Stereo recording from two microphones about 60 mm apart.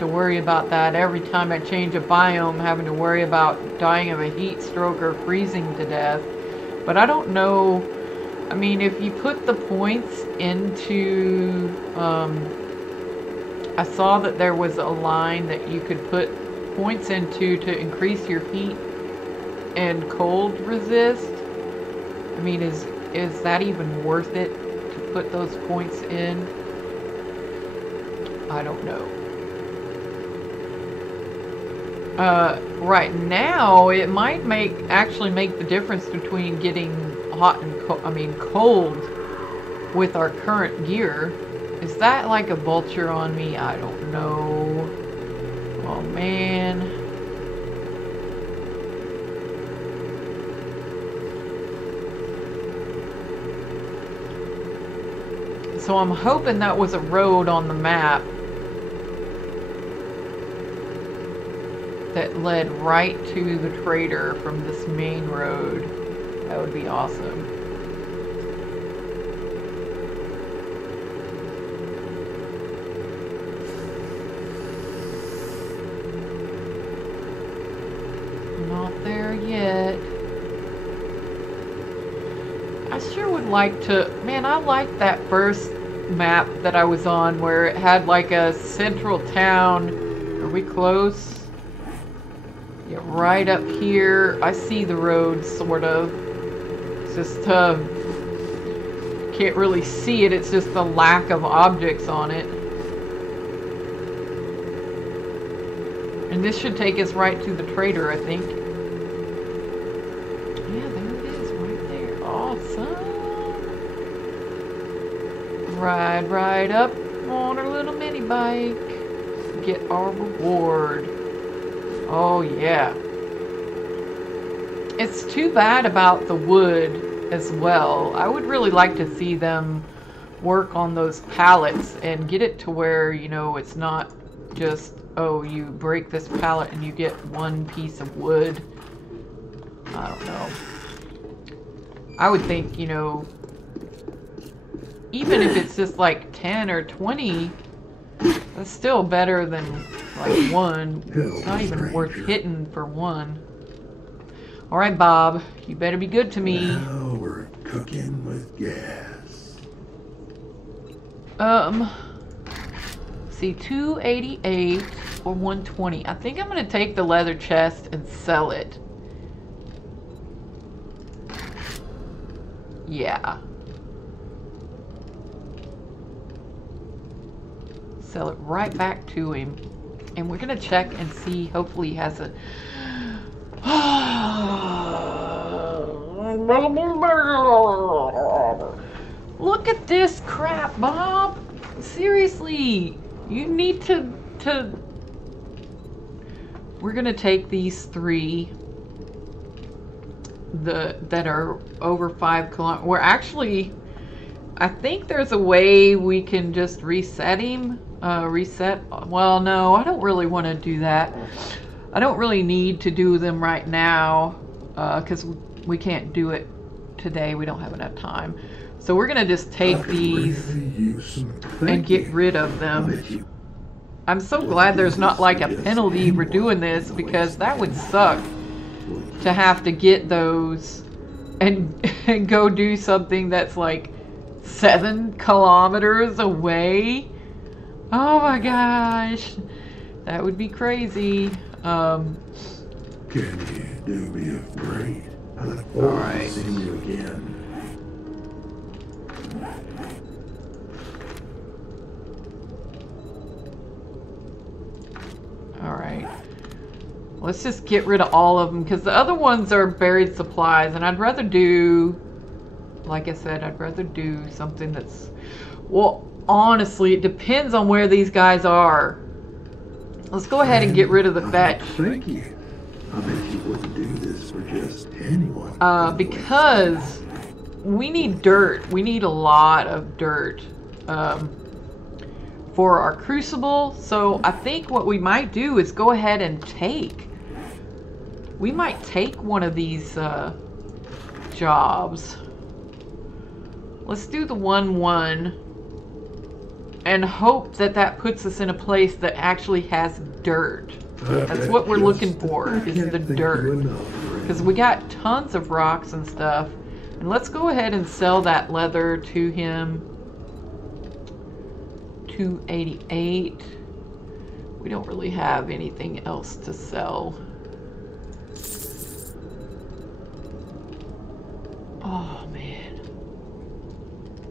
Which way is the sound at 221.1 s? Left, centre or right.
Centre.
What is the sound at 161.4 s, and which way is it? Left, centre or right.
Speech, centre.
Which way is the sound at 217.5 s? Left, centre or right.
Centre.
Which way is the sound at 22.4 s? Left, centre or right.
Centre.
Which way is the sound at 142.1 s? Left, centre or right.
Centre.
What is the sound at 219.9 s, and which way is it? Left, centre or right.
Speech, centre.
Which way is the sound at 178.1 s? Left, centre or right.
Centre.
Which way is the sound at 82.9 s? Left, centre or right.
Centre.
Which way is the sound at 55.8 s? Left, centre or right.
Centre.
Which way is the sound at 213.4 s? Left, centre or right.
Centre.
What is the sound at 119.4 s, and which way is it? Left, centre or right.
Speech, centre.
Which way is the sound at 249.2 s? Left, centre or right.
Centre.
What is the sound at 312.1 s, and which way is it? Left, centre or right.
Speech, centre.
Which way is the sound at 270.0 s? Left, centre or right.
Centre.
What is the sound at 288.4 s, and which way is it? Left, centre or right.
A woman's voice, centre.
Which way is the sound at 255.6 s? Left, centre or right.
Centre.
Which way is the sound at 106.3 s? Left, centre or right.
Centre.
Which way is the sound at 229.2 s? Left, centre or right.
Centre.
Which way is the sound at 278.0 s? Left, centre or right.
Centre.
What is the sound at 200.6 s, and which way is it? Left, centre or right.
A woman's voice, centre.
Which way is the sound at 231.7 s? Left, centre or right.
Centre.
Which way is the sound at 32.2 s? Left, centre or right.
Centre.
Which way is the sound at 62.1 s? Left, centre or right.
Centre.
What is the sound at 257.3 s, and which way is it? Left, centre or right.
Speech, centre.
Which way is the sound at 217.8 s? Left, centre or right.
Centre.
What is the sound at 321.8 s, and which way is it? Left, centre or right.
Whispering, centre.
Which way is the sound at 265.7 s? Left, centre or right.
Centre.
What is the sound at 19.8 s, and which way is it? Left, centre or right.
Speech, centre.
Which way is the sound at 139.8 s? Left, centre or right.
Centre.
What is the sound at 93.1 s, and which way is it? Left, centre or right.
A woman's voice, centre.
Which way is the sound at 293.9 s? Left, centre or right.
Centre.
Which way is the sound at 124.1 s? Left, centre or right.
Centre.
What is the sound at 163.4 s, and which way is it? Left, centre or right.
Speech, centre.